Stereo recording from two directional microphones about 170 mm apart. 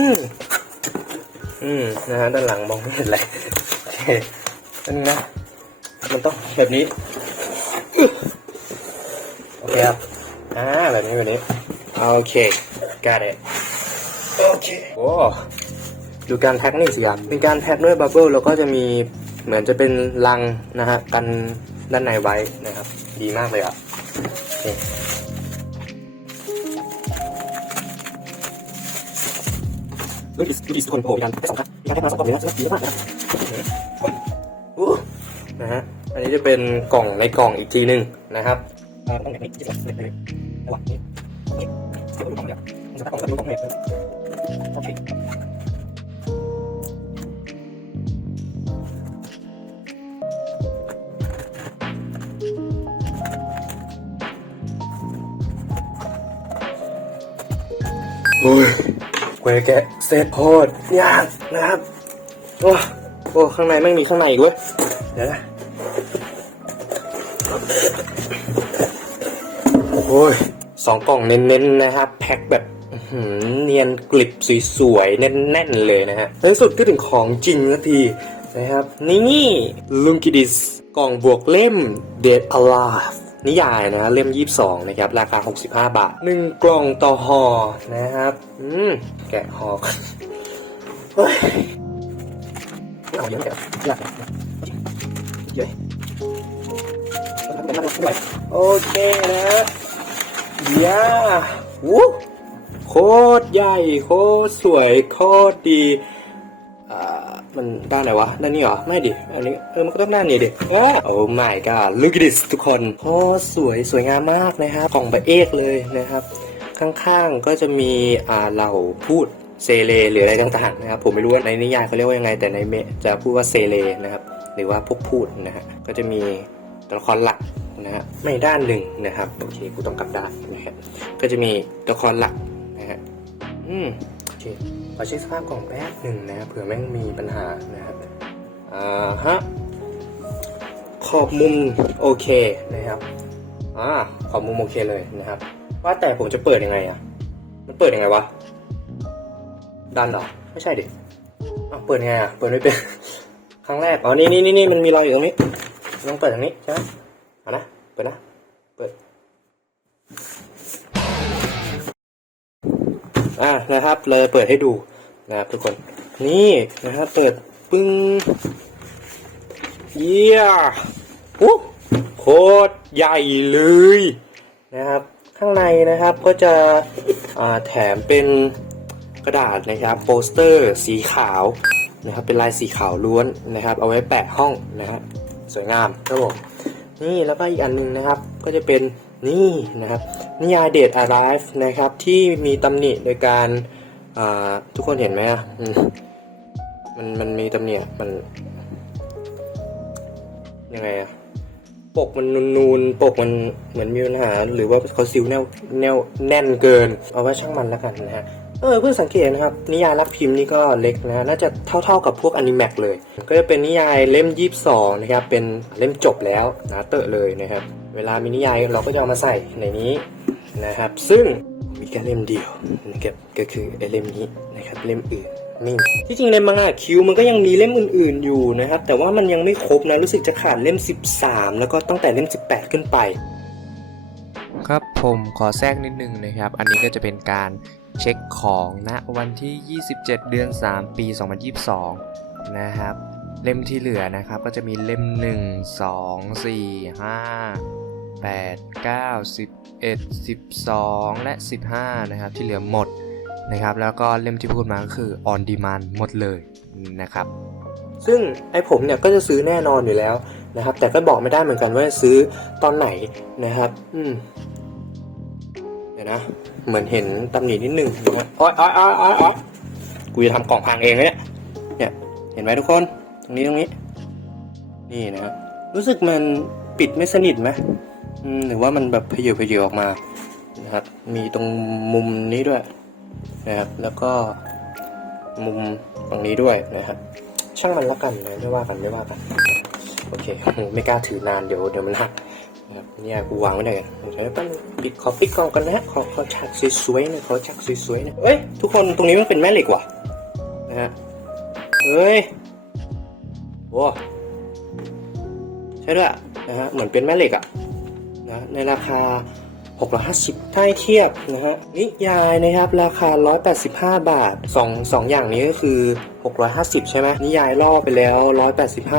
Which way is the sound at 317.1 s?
50° left (ahead or behind).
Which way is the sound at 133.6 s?
40° left (ahead or behind).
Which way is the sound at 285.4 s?
25° left (ahead or behind).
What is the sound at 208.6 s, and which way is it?
Speech, 25° left (ahead or behind).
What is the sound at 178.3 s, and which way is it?
Speech, 30° left (ahead or behind).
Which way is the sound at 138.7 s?
35° left (ahead or behind).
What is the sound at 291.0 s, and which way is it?
Mantra, 25° left (ahead or behind).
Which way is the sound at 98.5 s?
20° left (ahead or behind).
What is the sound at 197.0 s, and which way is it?
Speech, 25° left (ahead or behind).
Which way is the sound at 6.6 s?
60° left (ahead or behind).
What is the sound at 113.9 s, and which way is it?
A man's voice, 50° left (ahead or behind).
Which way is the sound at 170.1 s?
40° left (ahead or behind).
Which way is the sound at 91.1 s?
25° left (ahead or behind).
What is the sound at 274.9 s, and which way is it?
Speech, 45° left (ahead or behind).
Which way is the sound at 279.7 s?
35° left (ahead or behind).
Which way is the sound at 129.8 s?
25° left (ahead or behind).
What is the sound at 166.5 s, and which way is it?
Speech, 45° left (ahead or behind).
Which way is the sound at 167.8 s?
30° left (ahead or behind).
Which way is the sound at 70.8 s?
25° left (ahead or behind).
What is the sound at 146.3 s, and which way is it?
Speech, 35° left (ahead or behind).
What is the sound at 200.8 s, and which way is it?
Speech, 40° left (ahead or behind).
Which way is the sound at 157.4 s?
30° left (ahead or behind).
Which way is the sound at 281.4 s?
25° left (ahead or behind).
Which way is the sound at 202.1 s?
35° left (ahead or behind).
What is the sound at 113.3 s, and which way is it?
Speech, 50° left (ahead or behind).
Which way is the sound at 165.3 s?
35° left (ahead or behind).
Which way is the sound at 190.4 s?
40° left (ahead or behind).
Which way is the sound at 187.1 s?
30° left (ahead or behind).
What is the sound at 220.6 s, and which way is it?
Speech, 40° left (ahead or behind).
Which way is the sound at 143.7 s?
30° left (ahead or behind).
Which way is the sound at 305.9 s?
50° left (ahead or behind).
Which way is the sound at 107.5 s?
35° left (ahead or behind).